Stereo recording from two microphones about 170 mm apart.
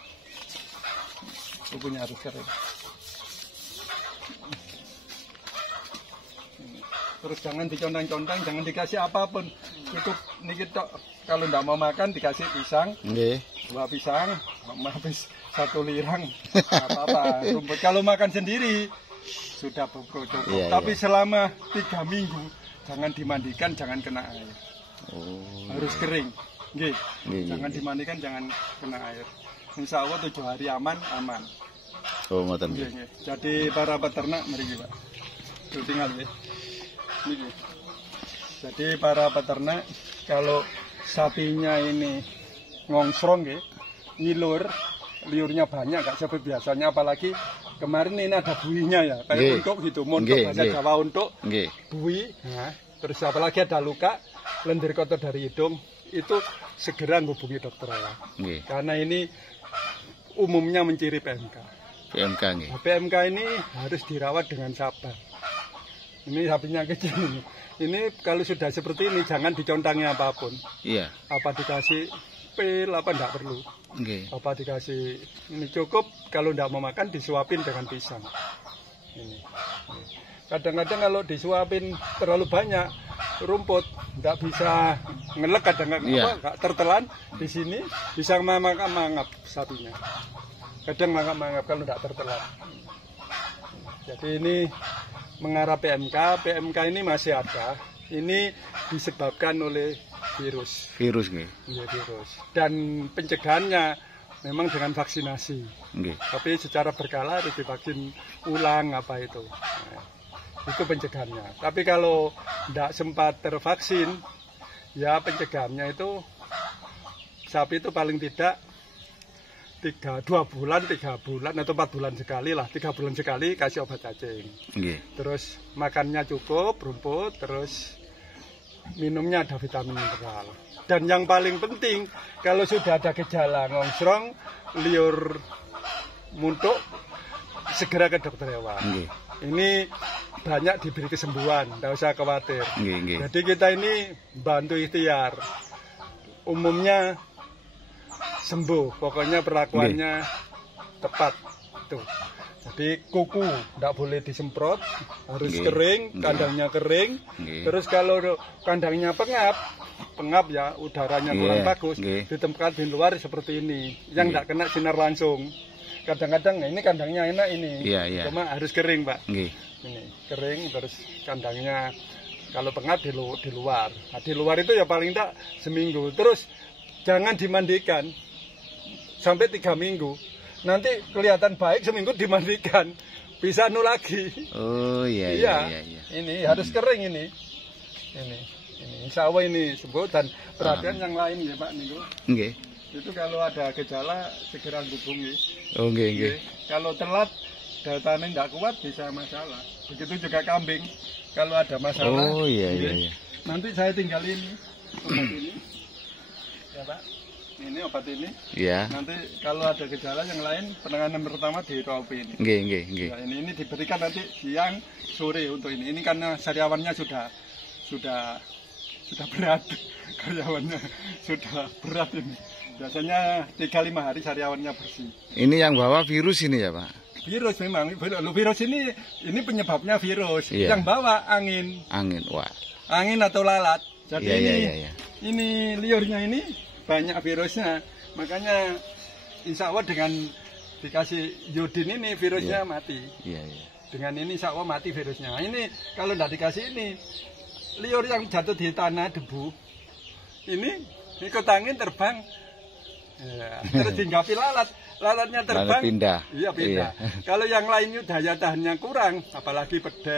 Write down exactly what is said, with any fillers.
Ibunya harus kering. Terus jangan dicondang-condang, jangan dikasih apapun. Cukup nih kita kalau tidak mau makan dikasih pisang, okay. Dua pisang, habis satu lirang, apa-apa. Rumput kalau makan sendiri sudah cukup. Yeah, Tapi yeah. selama tiga minggu jangan dimandikan, jangan kena air. Oh, harus yeah. kering, okay. yeah, jangan yeah. dimandikan, jangan kena air. Insya Allah tujuh hari aman, aman. Oh, ngoten. Okay, okay. Jadi para peternak mriki Pak. Tuh tinggal ya. Ini. Jadi para peternak kalau sapinya ini ngongsrong ya, ngilur, liurnya banyak gak seperti biasanya, apalagi kemarin ini ada buinya ya, kayak Nge. untuk gitu, montok bahasa Jawa untuk Nge. bui, nah, terus apalagi ada luka, lendir kotor dari hidung, itu segera menghubungi dokter ya, Nge. karena ini umumnya menciri P M K. P M K Nge. P M K ini harus dirawat dengan sabar. Ini sapinya kecil ini. Ini kalau sudah seperti ini jangan dicontangi apapun. Iya. Apa dikasih pil apa enggak perlu. Okay. Apa dikasih ini cukup kalau enggak mau makan disuapin dengan pisang. Ini. Kadang-kadang kalau disuapin terlalu banyak rumput enggak bisa ngelek, kadang-kadang iya. enggak tertelan di sini bisa mangap-mangap sapinya. Kadang mangap-mangap kalau enggak tertelan. Jadi ini mengarah P M K, P M K ini masih ada. Ini disebabkan oleh virus. Virus nih. Iya, virus. Dan pencegahannya memang dengan vaksinasi. Okay. Tapi secara berkala harus divaksin ulang apa itu. Nah, itu pencegahannya. Tapi kalau tidak sempat tervaksin, ya pencegahannya itu sapi itu paling tidak tiga dua bulan tiga bulan atau empat bulan sekali lah tiga bulan sekali kasih obat cacing. Okay. Terus makannya cukup rumput, terus minumnya ada vitamin mineral. Dan yang paling penting kalau sudah ada gejala ngongsrong, liur, muntuk, segera ke dokter hewan. Okay. Ini banyak diberi kesembuhan, tidak usah khawatir. Okay, okay. Jadi kita ini bantu ikhtiar. Umumnya sembuh, pokoknya perlakuannya okay. tepat tuh. Jadi kuku tidak boleh disemprot, harus okay. kering, kandangnya kering. Okay. Terus kalau kandangnya pengap, pengap ya udaranya yeah. kurang bagus, okay. ditempatkan di luar seperti ini, yang tidak okay. kena sinar langsung. Kadang-kadang ini kandangnya enak ini, yeah, yeah. cuma harus kering Pak. Okay. Ini kering, terus kandangnya kalau pengap di, lu, di luar. Nah, di luar itu ya paling tidak seminggu. Terus jangan dimandikan sampai tiga minggu. Nanti kelihatan baik seminggu dimandikan, bisa anu lagi. Oh iya iya iya. iya. Ini hmm. harus kering ini. Ini ini insya Allah ini sembuh. Dan perhatian ah. yang lain ya Pak Niku. Okay. Itu kalau ada gejala segera hubungi. Oke okay, oke. Okay. Kalau telat daya tahan tidak kuat bisa masalah. Begitu juga kambing. Kalau ada masalah. Oh iya iya. iya. Nanti saya tinggal ini obat ini. Ya Pak. Ini obat ini. Iya. Nanti kalau ada gejala yang lain, penanganan pertama di Ropi ini. Nggih, nggih, nggih. Nah, ini ini diberikan nanti siang, sore untuk ini. Ini karena sariawannya sudah sudah sudah berat. Karyawannya sudah berat ini. Biasanya tiga lima hari sariawannya bersih. Ini yang bawa virus ini ya, Pak? Virus memang. Virus ini ini penyebabnya virus. Iya. Yang bawa angin. Angin, wah. Angin atau lalat. Jadi iya, ini iya, iya. ini liurnya ini banyak virusnya, makanya insya Allah dengan dikasih iodin ini virusnya yeah. mati. Yeah, yeah. Dengan ini insya Allah mati virusnya. Ini kalau tidak dikasih ini, liur yang jatuh di tanah debu, ini ikut angin terbang, ya, terus hinggapi lalat, lalatnya terbang, lalat pindah. Iya pindah. Iya. Kalau yang lainnya daya tahannya kurang, apalagi pedas.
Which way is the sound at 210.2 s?
Centre (ahead or behind).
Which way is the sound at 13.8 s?
10° left (ahead or behind).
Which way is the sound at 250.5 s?
15° right (ahead or behind).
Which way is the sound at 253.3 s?
10° right (ahead or behind).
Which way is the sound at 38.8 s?
10° right (ahead or behind).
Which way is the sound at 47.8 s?
10° right (ahead or behind).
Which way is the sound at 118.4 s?
Centre (ahead or behind).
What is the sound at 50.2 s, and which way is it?
Speech, 5° right (ahead or behind).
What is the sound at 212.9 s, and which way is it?
A man's voice, centre (ahead or behind).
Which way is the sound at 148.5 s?
5° right (ahead or behind).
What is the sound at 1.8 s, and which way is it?
Speech, centre (ahead or behind).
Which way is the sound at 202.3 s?
15° left (ahead or behind).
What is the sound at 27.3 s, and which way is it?
Speech, 5° right (ahead or behind).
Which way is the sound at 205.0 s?
10° left (ahead or behind).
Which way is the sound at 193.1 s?
10° right (ahead or behind).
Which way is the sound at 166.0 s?
5° right (ahead or behind).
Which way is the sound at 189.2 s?
10° right (ahead or behind).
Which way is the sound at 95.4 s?
10° right (ahead or behind).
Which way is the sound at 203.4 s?
20° left (ahead or behind).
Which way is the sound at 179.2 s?
10° right (ahead or behind).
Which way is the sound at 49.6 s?
20° right (ahead or behind).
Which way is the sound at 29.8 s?
15° left (ahead or behind).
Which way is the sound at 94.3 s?
10° right (ahead or behind).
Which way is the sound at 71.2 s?
10° right (ahead or behind).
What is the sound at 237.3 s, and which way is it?
A man's voice, 15° right (ahead or behind).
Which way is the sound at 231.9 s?
Centre (ahead or behind).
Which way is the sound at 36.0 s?
Centre (ahead or behind).